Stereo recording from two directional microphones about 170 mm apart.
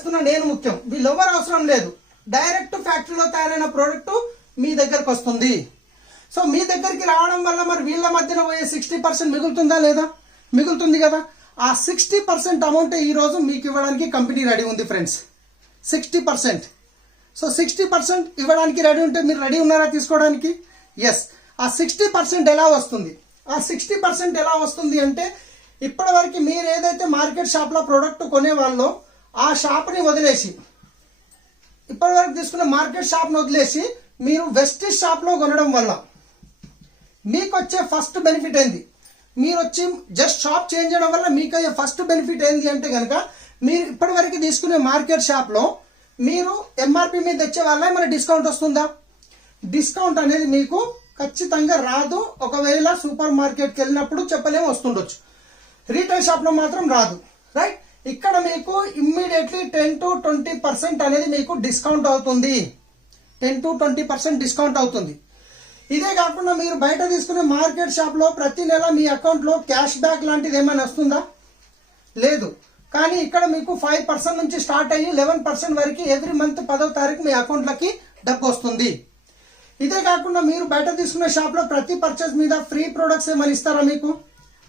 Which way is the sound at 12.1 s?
15° right (ahead or behind).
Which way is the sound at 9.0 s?
20° right (ahead or behind).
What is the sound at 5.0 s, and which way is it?
Speech, 20° right (ahead or behind).